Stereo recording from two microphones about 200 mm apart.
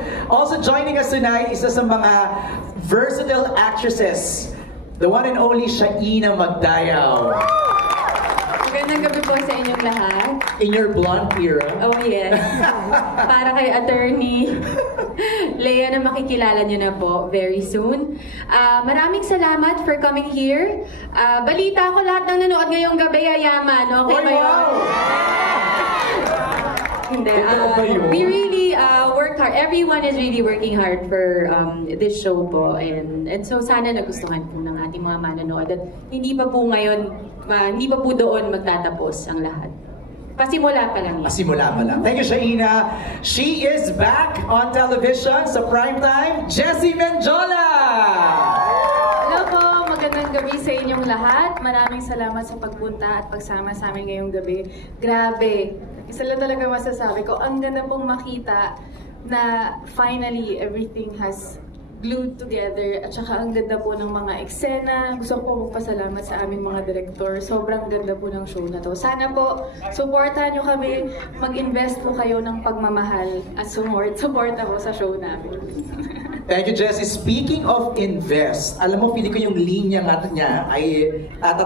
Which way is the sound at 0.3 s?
50° left (ahead or behind).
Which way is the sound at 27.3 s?
45° left (ahead or behind).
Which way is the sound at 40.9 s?
45° left (ahead or behind).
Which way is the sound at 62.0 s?
55° left (ahead or behind).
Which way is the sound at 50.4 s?
55° left (ahead or behind).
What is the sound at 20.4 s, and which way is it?
A woman's voice, 45° left (ahead or behind).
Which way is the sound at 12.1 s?
45° left (ahead or behind).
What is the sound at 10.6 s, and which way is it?
A woman's voice, 45° left (ahead or behind).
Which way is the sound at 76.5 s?
55° left (ahead or behind).